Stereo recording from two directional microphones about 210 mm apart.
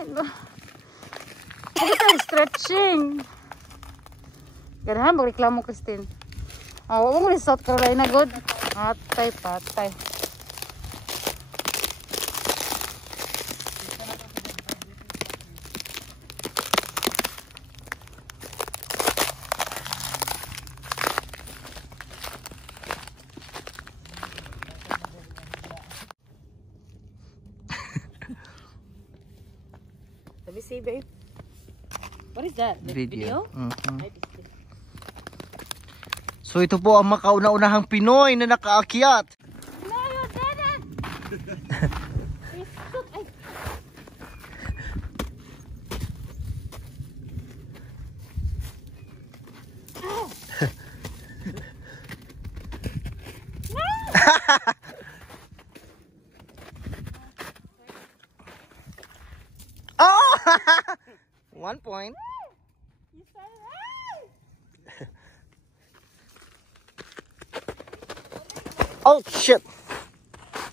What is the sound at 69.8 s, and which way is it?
Walk, 5° left (ahead or behind).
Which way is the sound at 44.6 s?
20° left (ahead or behind).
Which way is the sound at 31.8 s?
30° right (ahead or behind).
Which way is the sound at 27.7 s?
Centre (ahead or behind).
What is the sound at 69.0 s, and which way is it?
Speech, centre (ahead or behind).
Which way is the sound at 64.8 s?
10° left (ahead or behind).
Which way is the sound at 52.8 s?
45° left (ahead or behind).